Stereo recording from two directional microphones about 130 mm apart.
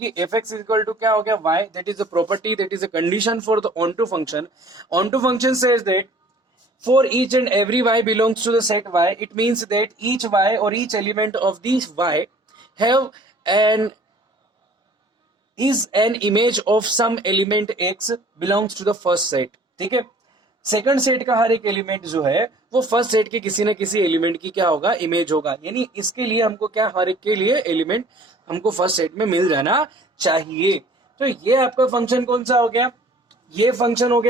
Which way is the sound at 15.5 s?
35° right (ahead or behind).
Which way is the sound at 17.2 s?
35° right (ahead or behind).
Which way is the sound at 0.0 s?
30° right (ahead or behind).